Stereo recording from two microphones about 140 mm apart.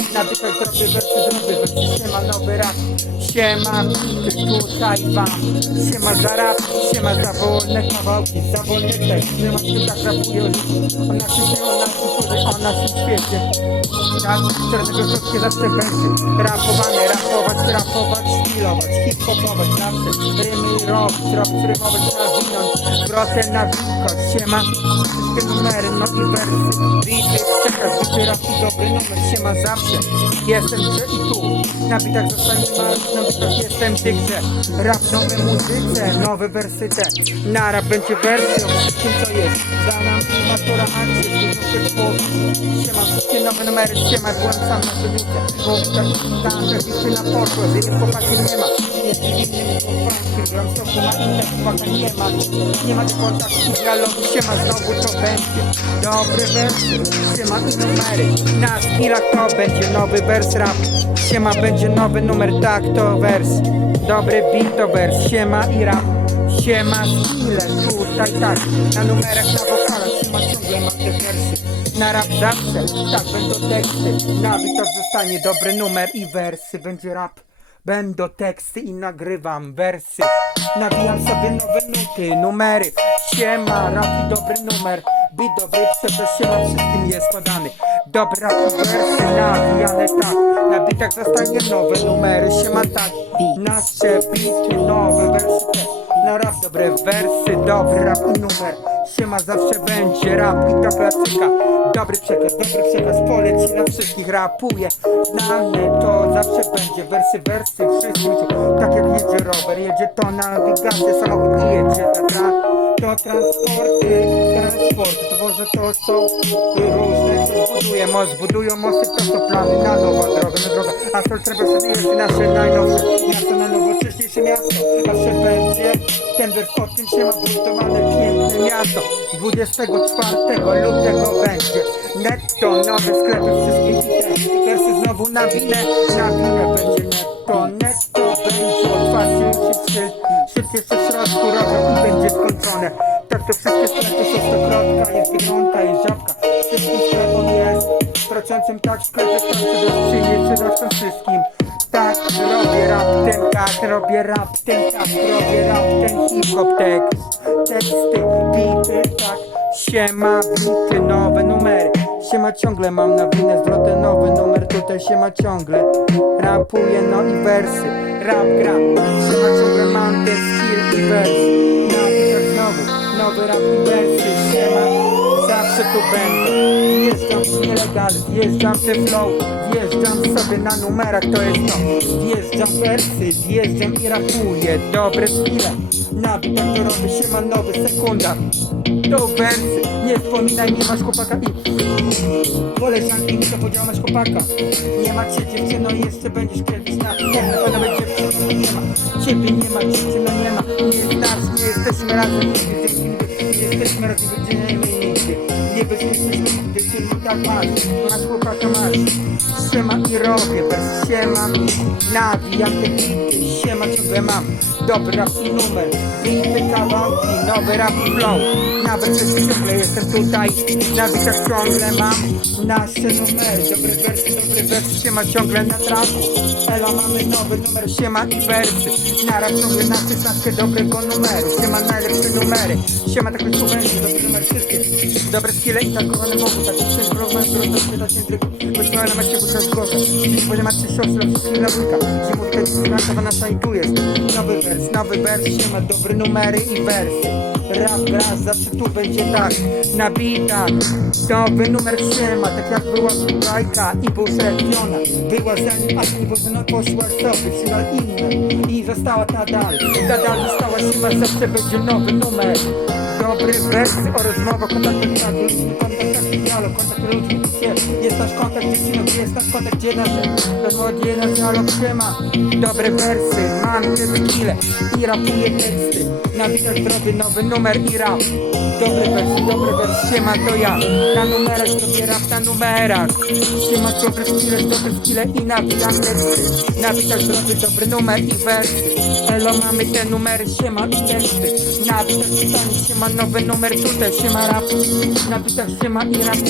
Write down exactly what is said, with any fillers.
Na typek zrobię wersy, zrobię wersy. Siema nowy rap, siema ty tutaj wam. Siema za rap, siema za wolne kawałki, za wolny tekst. Nie ma się tak rapuje o naszym się, o naszym kulturze, o naszym świecie. Tak, czarnego krótkie zawsze będzie. Rapowane, rapować, rapować, stylować, hip-hopować zawsze. Rymy robić, robić, rymować, nawinąć, zwrotę na wilkość. Siema, wszystkie numery, no i wersy. Bity, przekaz, bity, rap i dobry numer. Siema zawsze, jestem gdzie i tu. Na bitach zostanie marsz, na bitach jestem ty gdzie. Rap nowe muzyce, nowe wersy te. Na rap będzie wersy o wszystkim co jest. Za nami matura akcji, dużo tych powód. Siema, wszystkie nowe numery, siema, byłem sam na żywiucie. Bo tak tam, że bitwy na poszło, że innych chłopaków nie ma. Jest innym chłopakiem, gram sobie na inne chłopaka nie ma. Nie ma tylko takich dialogów, siema, znowu to będzie. Dobry wersy, siema i numery. Na skillach to będzie nowy wers rap. Siema, będzie nowy numer, tak to wers. Dobry beat to wers, siema i rap. Siema skille, tutaj tak. Na numerach, na wokalach, siema ciągle mam te wersy. Na rap zawsze, tak będą teksty. Na bitach zostanie dobry numer i wersy. Będzie rap, będą teksty i nagrywam wersy. Nawijam sobie nowe nuty, numery. Siema, rap i dobry numer. Beat dobry, przecież siema wszystkim jest podany. Dobra wersy nawijane tak. Na bitach zostanie nowe numery. Siema tak, nasze bity, nowe wersy te. Na rap dobre wersy, dobry rap i numer. Siema zawsze będzie rap i to klasyka. Dobry przekaz, dobry przekaz poleci na wszystkich, rapuje. Znane to zawsze będzie, wersy, wersy, wszystkim tu. Tak jak jedzie rower, jedzie to nawigację, samochód i jedzie ta tra. To transporty, transporty, tworzę to są różne, coś buduje most, budują mosty, to są plany na nowa droga, na droga. Asfalt trzeba sobie jest nasze najnowsze miasto, na nowocześniejsze miasto. Zawsze będzie ten wers o tym się ma budowane piękne miasto. dwudziestego czwartego lutego będzie netto, nowe sklepy wszystkim i te wersy znowu nawinę, nawinę będzie netto, netto będzie otwarcie się szyld, szyld jeszcze w środku robią i będzie skończone. Tak to wszystkie sklepy są stokrotka, jest biedronka, jest żabka, wszystkim sklepom jest tracącym tak sklepy, tak przede skrzynie, przede wszystkim. Tak, robię rap ten tak, robię rap ten tak, robię rap ten hip-hop tekst, teksty, bity tak, siema, bity, nowe numery. Siema ciągle mam na winę zwrotę, nowy numer, tutaj siema ciągle rapuję, no i wersy, rap gra. Siema ciągle mam ten skill i wersy, na bitach znowu, nowy rap i wersy, siema, zawsze tu będę. Wjeżdżam w nielegal, wjeżdżam w flow, wjeżdżam sobie na numerach, to jest to. Wjeżdżam w wersy, wjeżdżam i rapuję, dobre skille. Na bitach to robię, siema nowy, sekunda. To wersy, nie wspominaj, nie masz chłopaka i koleżanki mi to powiedział, masz chłopaka. Nie ma cię dziewczyno, jeszcze będziesz kiedyś na pewno nawet dziewczyny nie ma. Ciebie nie ma, dziewczyna nie ma. Nie znasz, nie jesteśmy razem nigdy, nigdy. Nie jesteśmy razem nigdy, nigdy. Nie bezpieczny nigdy, ty mi tak masz. Masz chłopaka, masz. Siema i robię, bez siema. Nawijam te bity, siema ciągle mam. Dobry rap i numer, bity kawałki, nowy rap i flow. Nawet też ciągle jestem tutaj, na bitach ciągle mam nasze numery. Dobre wersy, dobre wersy, siema ciągle na traku. Elo mamy nowy numer, siema i wersy. Na rap ciągle na szesnastkę dobrego numeru. Siema najlepsze numery, siema tak już będzie, dobry numer wszystkie. Dobre skille i takowane mowy, tak już ten problem, który to się da się tryku. Wytrzymałem na macie wódka z gorza, dziś będzie macie siostra, wszystkich na wujka. Zimówka jest nasza i tu jest nowy wers, nowy wers, siema dobre numery i wersy. Rap gra, zawsze tu będzie tak, na bitach. Nowy numer siema, tak jak była bajka i był selekcjona. Była zanim Asni Bożena poszła sobie, siema inne i została ta dal. Ta dal została siema, zawsze będzie nowy numer. Dobry wersy o rozmowach, kontaktach, tak, ludźmi, kontaktach, dialog, kontakt ludźmi, gdzie jest nasz kontakt, dziewczyno, gdzie jest nasz kontakt, gdzie nasze rozmowa, gdzie nasz dialog, siema. Dobre wersy, mam te skille i rapuję teksty. Na bitach zrobię nowy numer i rap. Dobre wersy, dobre wersy, siema to ja. Na numerach zrobię rap na numerach. Siema dobre skille, dobre skille i nawijam teksty. Na bitach zrobię dobry numer i wersy. Elo mamy te numery, siema i teksty. Na bitach stanie siema nowy numer tutaj, siema rap. Na bitach siema i rap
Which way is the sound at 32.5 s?
45° left (ahead or behind).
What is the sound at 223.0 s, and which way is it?
Music, 90° left.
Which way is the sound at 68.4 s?
15° left (ahead or behind).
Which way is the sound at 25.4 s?
25° left (ahead or behind).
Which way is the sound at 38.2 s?
10° left (ahead or behind).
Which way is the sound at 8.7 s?
65° left (ahead or behind).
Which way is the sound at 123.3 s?
70° left (ahead or behind).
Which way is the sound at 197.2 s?
70° left (ahead or behind).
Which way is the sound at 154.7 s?
70° left (ahead or behind).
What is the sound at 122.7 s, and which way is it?
Music, 15° left (ahead or behind).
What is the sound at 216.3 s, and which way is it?
Music, 75° left (ahead or behind).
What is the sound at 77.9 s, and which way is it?
Speech, 25° left (ahead or behind).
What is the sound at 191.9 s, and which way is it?
Music, 65° left (ahead or behind).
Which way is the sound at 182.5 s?
70° left (ahead or behind).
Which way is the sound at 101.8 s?
35° left (ahead or behind).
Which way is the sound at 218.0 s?
60° left (ahead or behind).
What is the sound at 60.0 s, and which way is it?
Music, 5° left (ahead or behind).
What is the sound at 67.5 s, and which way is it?
Speech, 20° left (ahead or behind).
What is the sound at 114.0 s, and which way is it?
Music, 75° left (ahead or behind).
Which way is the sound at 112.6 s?
50° left (ahead or behind).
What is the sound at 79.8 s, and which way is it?
Speech, 5° right (ahead or behind).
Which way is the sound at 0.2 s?
55° left (ahead or behind).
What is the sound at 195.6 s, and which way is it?
Music, 65° left (ahead or behind).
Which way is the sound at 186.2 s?
55° left (ahead or behind).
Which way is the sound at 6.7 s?
45° left (ahead or behind).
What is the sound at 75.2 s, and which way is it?
Speech, 25° left (ahead or behind).